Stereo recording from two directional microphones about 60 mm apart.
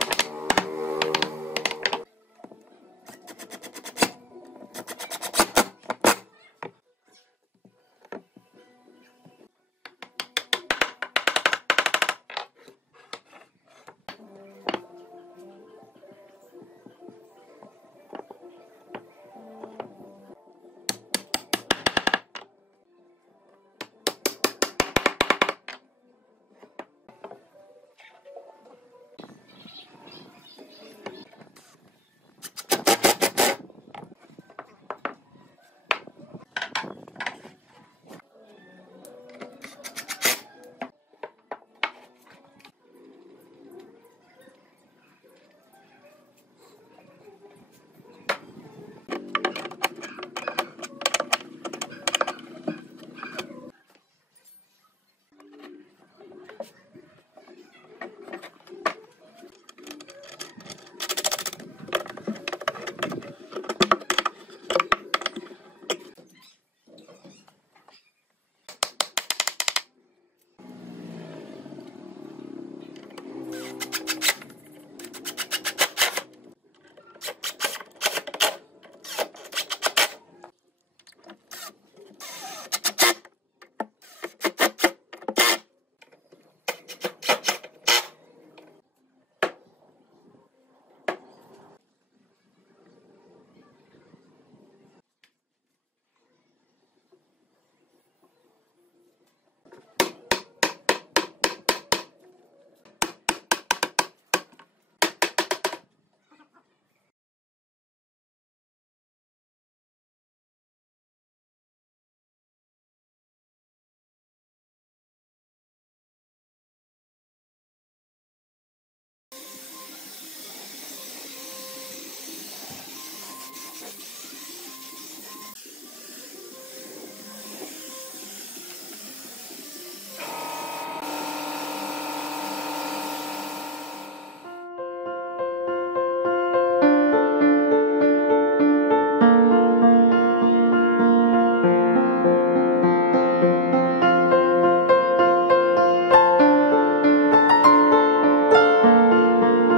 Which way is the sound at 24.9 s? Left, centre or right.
Centre.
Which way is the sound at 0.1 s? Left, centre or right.
Right.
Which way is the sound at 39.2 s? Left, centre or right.
Centre.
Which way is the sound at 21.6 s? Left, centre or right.
Right.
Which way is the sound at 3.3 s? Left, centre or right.
Centre.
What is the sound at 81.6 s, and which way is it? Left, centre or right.
Printer, right.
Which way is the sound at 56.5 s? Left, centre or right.
Right.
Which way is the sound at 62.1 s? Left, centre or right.
Right.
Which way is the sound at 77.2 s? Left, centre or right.
Centre.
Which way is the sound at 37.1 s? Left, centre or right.
Centre.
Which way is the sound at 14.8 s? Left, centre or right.
Right.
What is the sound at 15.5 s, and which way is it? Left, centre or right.
Music, right.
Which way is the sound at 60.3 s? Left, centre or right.
Right.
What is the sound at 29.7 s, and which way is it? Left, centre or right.
Music, right.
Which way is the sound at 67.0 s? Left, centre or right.
Right.